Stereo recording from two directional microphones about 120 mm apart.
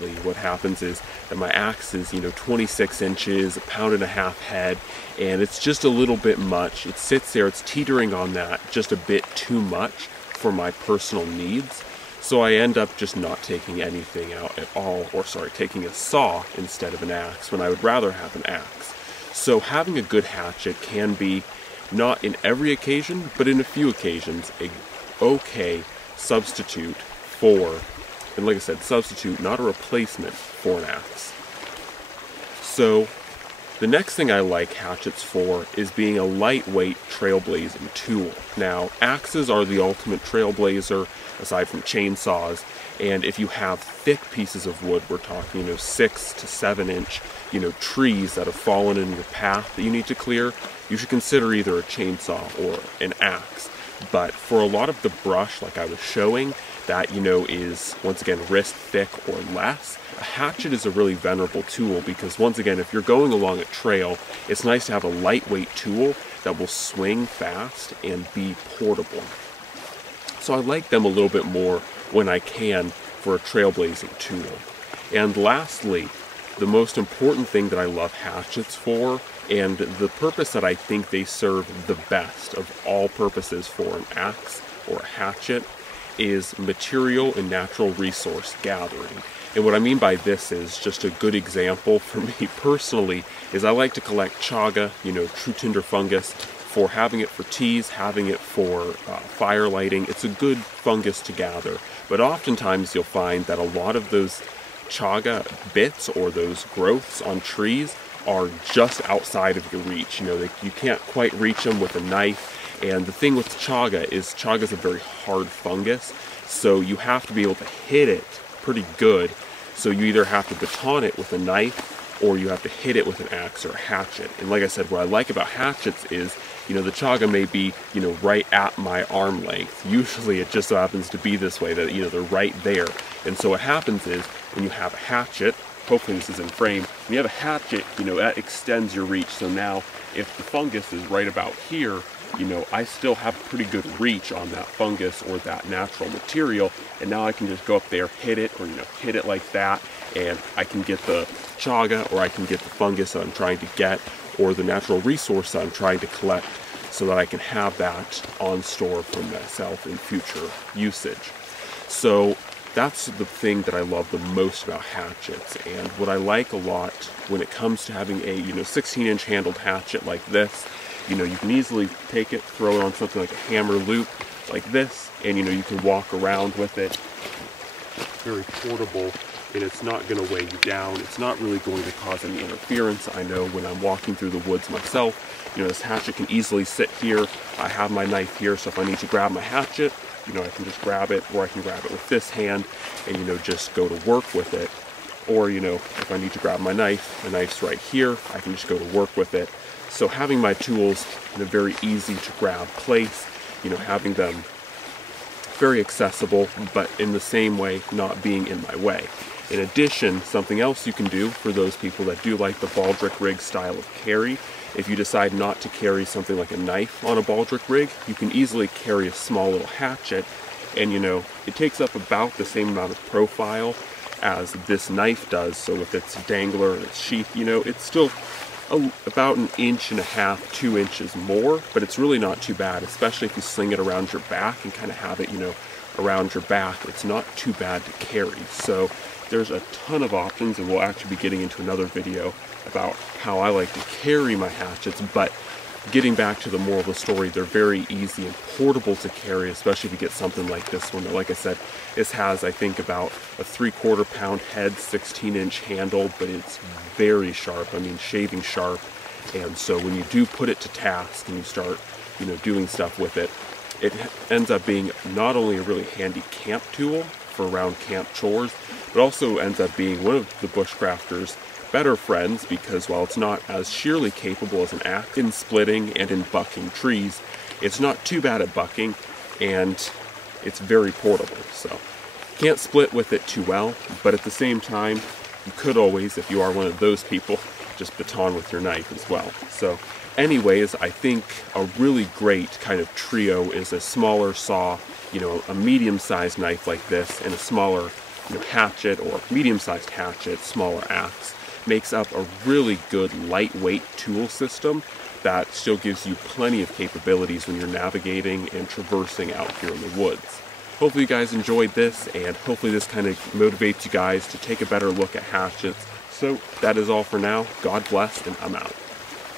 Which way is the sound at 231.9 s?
Centre (ahead or behind).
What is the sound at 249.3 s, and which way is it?
Speech, 5° left (ahead or behind).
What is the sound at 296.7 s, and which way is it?
Speech, 5° left (ahead or behind).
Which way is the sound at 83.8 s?
25° left (ahead or behind).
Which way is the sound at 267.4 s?
20° left (ahead or behind).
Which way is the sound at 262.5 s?
5° left (ahead or behind).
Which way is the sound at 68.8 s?
25° left (ahead or behind).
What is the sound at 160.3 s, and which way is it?
Speech, centre (ahead or behind).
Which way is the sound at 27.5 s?
20° left (ahead or behind).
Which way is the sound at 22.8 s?
Centre (ahead or behind).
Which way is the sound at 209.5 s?
5° left (ahead or behind).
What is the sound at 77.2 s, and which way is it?
Speech, 20° left (ahead or behind).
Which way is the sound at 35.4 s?
15° left (ahead or behind).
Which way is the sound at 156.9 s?
Centre (ahead or behind).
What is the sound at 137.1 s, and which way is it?
Speech, 5° left (ahead or behind).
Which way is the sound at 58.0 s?
20° left (ahead or behind).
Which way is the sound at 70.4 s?
Centre (ahead or behind).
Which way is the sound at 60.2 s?
Centre (ahead or behind).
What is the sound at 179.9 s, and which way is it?
Speech, 5° right (ahead or behind).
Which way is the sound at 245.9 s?
Centre (ahead or behind).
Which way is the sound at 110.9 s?
5° left (ahead or behind).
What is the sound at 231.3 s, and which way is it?
Speech, 20° left (ahead or behind).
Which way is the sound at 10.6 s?
5° left (ahead or behind).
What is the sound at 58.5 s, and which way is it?
Speech, centre (ahead or behind).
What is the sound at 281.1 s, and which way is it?
Speech, centre (ahead or behind).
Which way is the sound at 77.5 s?
5° left (ahead or behind).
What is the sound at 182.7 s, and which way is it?
Speech, 5° left (ahead or behind).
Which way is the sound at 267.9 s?
Centre (ahead or behind).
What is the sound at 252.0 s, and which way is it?
Speech, centre (ahead or behind).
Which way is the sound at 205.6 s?
Centre (ahead or behind).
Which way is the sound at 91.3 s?
Centre (ahead or behind).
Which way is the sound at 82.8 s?
Centre (ahead or behind).